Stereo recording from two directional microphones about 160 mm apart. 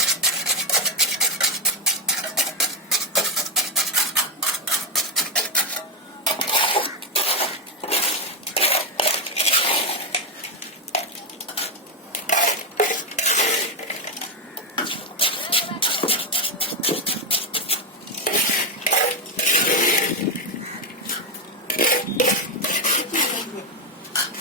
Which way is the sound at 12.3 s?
50° left (ahead or behind).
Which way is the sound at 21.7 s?
65° left (ahead or behind).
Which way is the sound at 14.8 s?
30° left (ahead or behind).